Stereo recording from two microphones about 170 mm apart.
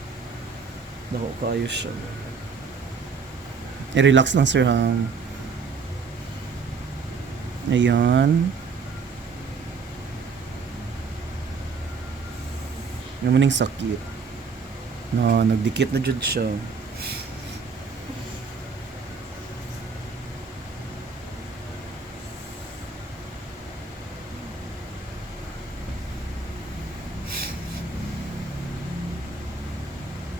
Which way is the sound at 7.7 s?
90° right.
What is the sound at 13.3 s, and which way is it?
Speech, 90° right.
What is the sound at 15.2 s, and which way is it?
Speech, 75° right (ahead or behind).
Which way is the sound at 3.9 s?
90° right.